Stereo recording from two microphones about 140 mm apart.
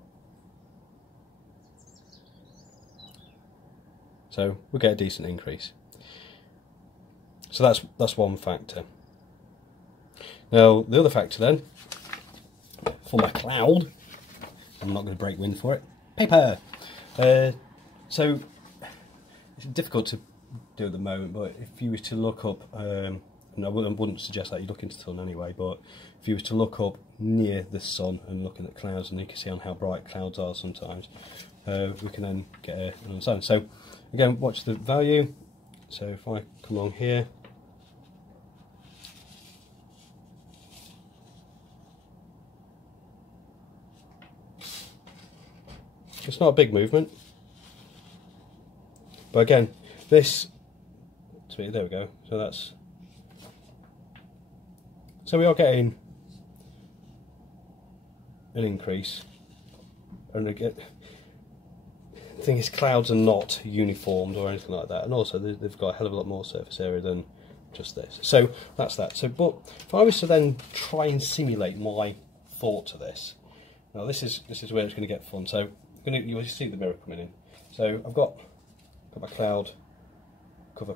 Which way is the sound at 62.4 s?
45° left (ahead or behind).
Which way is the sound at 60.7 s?
45° left (ahead or behind).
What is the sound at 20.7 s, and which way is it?
A man's voice, 30° left (ahead or behind).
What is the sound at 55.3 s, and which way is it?
Speech, 50° left (ahead or behind).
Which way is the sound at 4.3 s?
40° left (ahead or behind).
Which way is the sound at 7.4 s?
45° left (ahead or behind).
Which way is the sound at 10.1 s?
40° left (ahead or behind).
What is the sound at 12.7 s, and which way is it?
Speech, 45° left (ahead or behind).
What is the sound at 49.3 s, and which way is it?
A man's voice, 40° left (ahead or behind).